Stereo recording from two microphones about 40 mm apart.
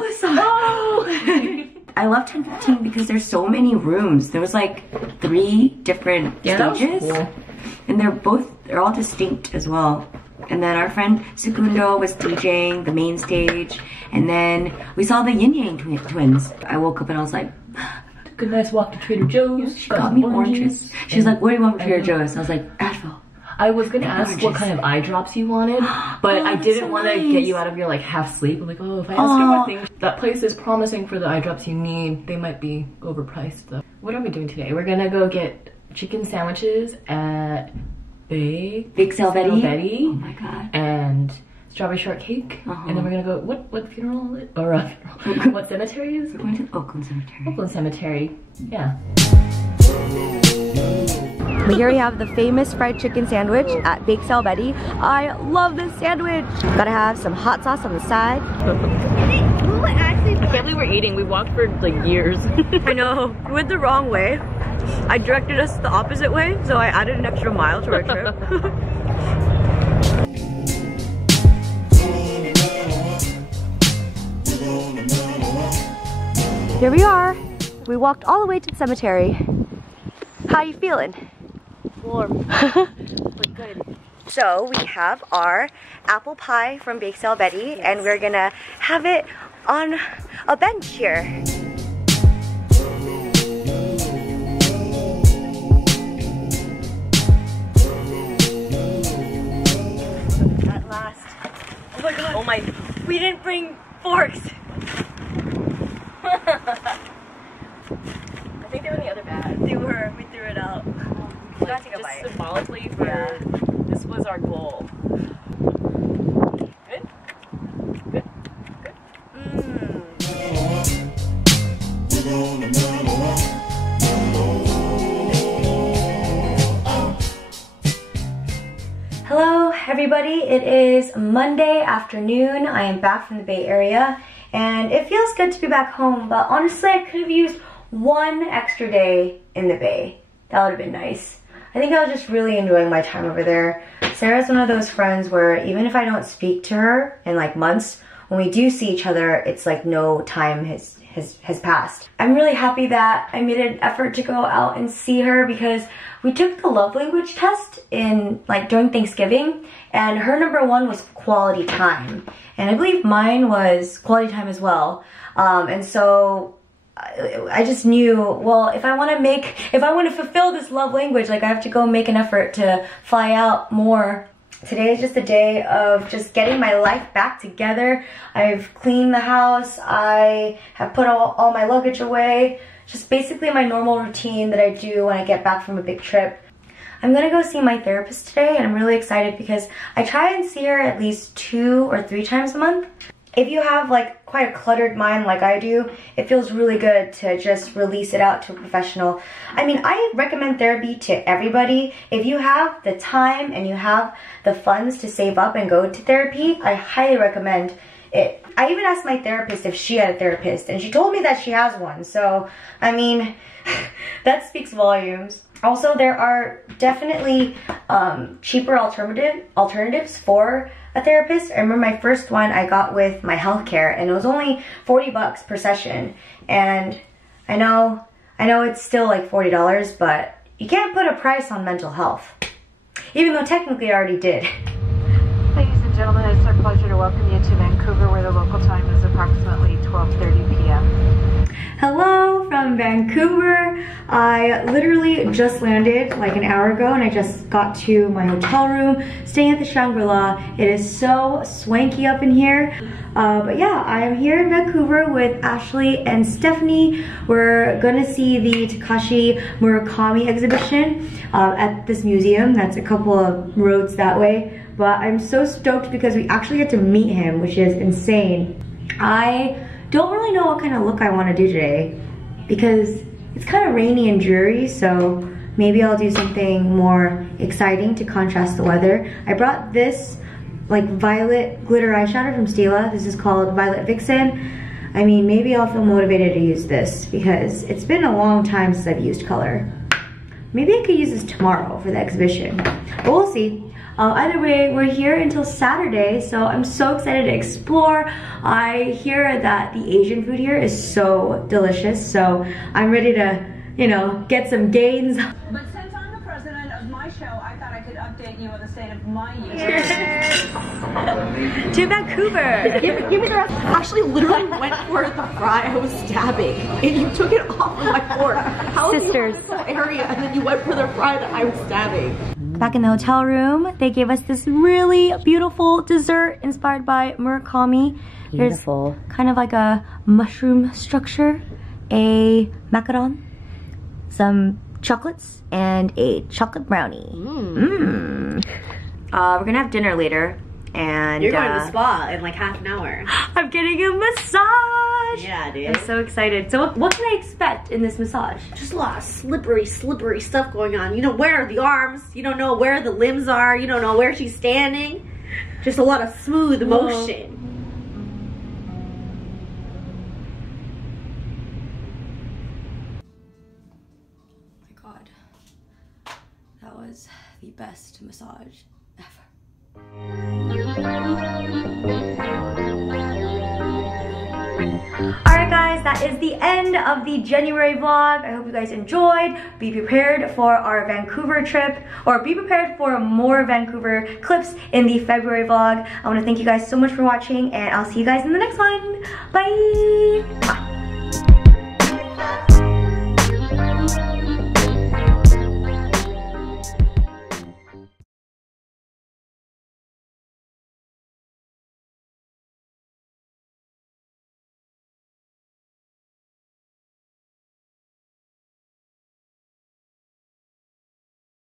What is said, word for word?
Oh. I love ten fifteen because there's so many rooms. There was like three different yeah, stages. Cool. And they're both, they're all distinct as well. And then our friend Segundo was DJing the main stage. And then we saw the Yin Yang twi twins. I woke up and I was like, took a nice walk to Trader Joe's. She got me oranges. oranges. She's like, what do you want from Trader Joe's? I was like, Advil. I was gonna ask oranges. what kind of eye drops you wanted, but oh, I didn't so want to nice. get you out of your like half sleep. I'm like, oh, if I ask oh. you what things, that place is promising for the eye drops you need. They might be overpriced though. What are we doing today? We're gonna go get chicken sandwiches at Big Big Salvetti. Salvetti. Oh my god. And strawberry shortcake. Uh-huh. And then we're gonna go. What what funeral? Is it? Or uh, funeral. What cemetery is? We're going to Oakland Cemetery. Oakland Cemetery. Yeah. We here we have the famous fried chicken sandwich at Big Salvetti. I love this sandwich. Gotta have some hot sauce on the side. I can't believe we're eating. We walked for like years. I know. We went the wrong way. I directed us the opposite way, so I added an extra mile to our trip. Here we are. We walked all the way to the cemetery. How you feeling? Warm, but good. So we have our apple pie from Big Salvetti, yes. and we're gonna have it on a bench here. At last. Oh my god. Oh my. We didn't bring forks. I think they were in the other bag. They were. We threw it out. We like, just bite. Symbolically for yeah. this was our goal. Good? Good? Good? Mmm. Hello everybody, it is Monday afternoon. I am back from the Bay Area and it feels good to be back home, but honestly I could have used one extra day in the Bay. That would have been nice. I think I was just really enjoying my time over there. Sarah's one of those friends where even if I don't speak to her in like months, when we do see each other, it's like no time has, has, has passed. I'm really happy that I made an effort to go out and see her because we took the love language test in like during Thanksgiving and her number one was quality time. And I believe mine was quality time as well. Um, and so I just knew, well, if I want to make, if I want to fulfill this love language, like I have to go make an effort to fly out more. Today is just a day of just getting my life back together. I've cleaned the house. I have put all, all my luggage away. Just basically my normal routine that I do when I get back from a big trip. I'm gonna go see my therapist today and I'm really excited because I try and see her at least two or three times a month. If you have like quite a cluttered mind like I do, it feels really good to just release it out to a professional. I mean, I recommend therapy to everybody. If you have the time and you have the funds to save up and go to therapy, I highly recommend it. I even asked my therapist if she had a therapist and she told me that she has one. So, I mean, That speaks volumes. Also, there are definitely um, cheaper alternative alternatives for a therapist. I remember my first one I got with my healthcare, and it was only forty bucks per session. And I know, I know it's still like forty dollars, but you can't put a price on mental health, even though technically I already did. Ladies and gentlemen, it's our pleasure to welcome you to Vancouver, where the local time is approximately twelve thirty p m Hello from Vancouver. I literally just landed like an hour ago, and I just got to my hotel room, staying at the Shangri-La. It is so swanky up in here. Uh, but yeah, I am here in Vancouver with Ashley and Stephanie. We're gonna see the Takashi Murakami exhibition uh, at this museum that's a couple of roads that way. But I'm so stoked because we actually get to meet him, which is insane. I don't really know what kind of look I want to do today because it's kind of rainy and dreary, so maybe I'll do something more exciting to contrast the weather. I brought this like violet glitter eyeshadow from Stila. This is called Violet Vixen. I mean, maybe I'll feel motivated to use this because it's been a long time since I've used color. Maybe I could use this tomorrow for the exhibition, but we'll see. Uh, either way, we're here until Saturday, so I'm so excited to explore. I hear that the Asian food here is so delicious, so I'm ready to, you know, get some gains. But since I'm the president of my show, I thought I could update you on the state of my youth. To Vancouver! give, give me the rest. I actually literally went for the fry I was stabbing, and you took it off of my fork. How Sisters. Did you have this whole area, and then you went for the fry that I was stabbing? Back in the hotel room, they gave us this really beautiful dessert inspired by Murakami. Beautiful. There's kind of like a mushroom structure, a macaron, some chocolates, and a chocolate brownie. Mmm. Mm. Uh, we're gonna have dinner later, and you're going uh, to the spa in like half an hour. I'm getting a massage. Yeah, dude. I'm so excited. So what, what can I expect in this massage? Just a lot of slippery, slippery stuff going on. You know, where are the arms? You don't know where the limbs are. You don't know where she's standing. Just a lot of smooth Whoa. motion. Oh my God, that was the best massage ever. Alright guys, that is the end of the January vlog. I hope you guys enjoyed. Be prepared for our Vancouver trip, or be prepared for more Vancouver clips in the February vlog. I want to thank you guys so much for watching, and I'll see you guys in the next one. Bye!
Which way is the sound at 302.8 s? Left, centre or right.
Centre.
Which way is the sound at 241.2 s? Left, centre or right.
Left.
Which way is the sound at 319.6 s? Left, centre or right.
Right.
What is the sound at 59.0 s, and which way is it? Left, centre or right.
Vehicle, left.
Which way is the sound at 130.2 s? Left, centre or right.
Left.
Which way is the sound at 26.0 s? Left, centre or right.
Right.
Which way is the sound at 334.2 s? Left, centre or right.
Left.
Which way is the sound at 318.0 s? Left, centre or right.
Left.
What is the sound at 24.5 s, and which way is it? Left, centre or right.
Speech, right.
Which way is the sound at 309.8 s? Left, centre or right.
Right.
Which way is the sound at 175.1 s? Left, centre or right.
Left.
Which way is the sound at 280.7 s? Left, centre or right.
Centre.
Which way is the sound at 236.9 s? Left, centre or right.
Right.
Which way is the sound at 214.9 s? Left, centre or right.
Centre.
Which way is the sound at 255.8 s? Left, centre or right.
Centre.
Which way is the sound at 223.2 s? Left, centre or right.
Centre.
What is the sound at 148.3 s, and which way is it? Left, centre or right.
A woman's voice, left.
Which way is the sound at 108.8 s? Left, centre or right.
Centre.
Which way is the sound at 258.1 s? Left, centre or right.
Right.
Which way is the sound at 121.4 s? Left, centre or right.
Centre.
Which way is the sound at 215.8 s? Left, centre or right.
Left.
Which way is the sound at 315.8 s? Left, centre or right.
Centre.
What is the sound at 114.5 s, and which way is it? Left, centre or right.
Speech, right.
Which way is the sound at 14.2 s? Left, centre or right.
Left.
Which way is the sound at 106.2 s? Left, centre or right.
Right.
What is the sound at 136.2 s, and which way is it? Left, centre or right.
A woman's voice, left.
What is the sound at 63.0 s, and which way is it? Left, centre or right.
Speech, centre.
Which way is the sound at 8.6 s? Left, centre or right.
Left.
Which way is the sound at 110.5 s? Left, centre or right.
Centre.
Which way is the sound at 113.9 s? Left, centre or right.
Right.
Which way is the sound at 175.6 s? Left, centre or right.
Left.